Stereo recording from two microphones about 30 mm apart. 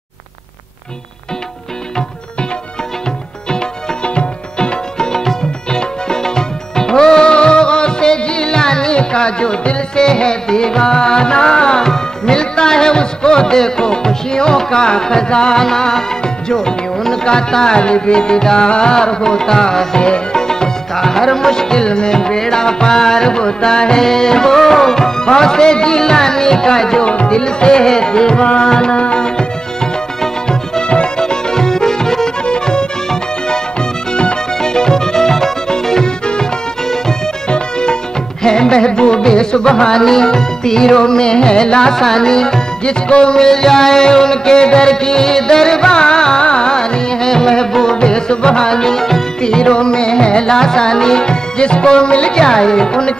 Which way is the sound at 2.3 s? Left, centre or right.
Left.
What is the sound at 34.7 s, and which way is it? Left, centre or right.
Music, left.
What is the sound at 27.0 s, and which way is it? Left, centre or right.
Music, left.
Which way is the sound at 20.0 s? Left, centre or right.
Left.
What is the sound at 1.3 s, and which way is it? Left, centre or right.
Music, centre.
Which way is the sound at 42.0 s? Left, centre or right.
Centre.